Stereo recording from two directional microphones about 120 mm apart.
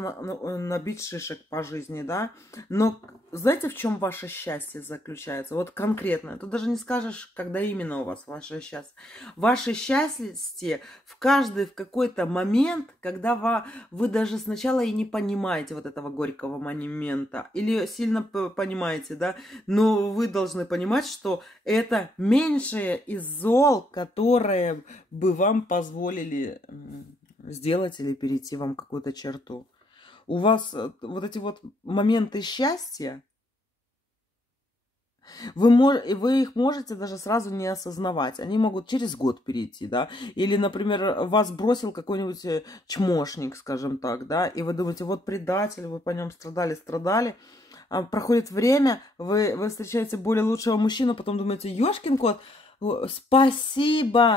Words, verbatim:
набить шишек по жизни, да. Но знаете, в чем ваше счастье заключается? Вот конкретно. Тут даже не скажешь, когда именно у вас ваше счастье. Ваше счастье в каждый, в какой-то момент, когда вы, вы даже сначала и не понимаете вот этого горького момента. Или сильно понимаете, да. Но вы должны понимать, что это меньшее из зол, которые бы вам позволили сделать или перейти вам какую-то черту. У вас вот эти вот моменты счастья, вы, вы их можете даже сразу не осознавать. Они могут через год перейти, да. Или, например, вас бросил какой-нибудь чмошник, скажем так, да. И вы думаете, вот предатель, вы по нем страдали, страдали. А проходит время, вы, вы встречаете более лучшего мужчину, потом думаете, ёшкин кот, спасибо,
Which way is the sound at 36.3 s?
35° left (ahead or behind).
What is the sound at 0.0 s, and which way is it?
Speech, 25° left (ahead or behind).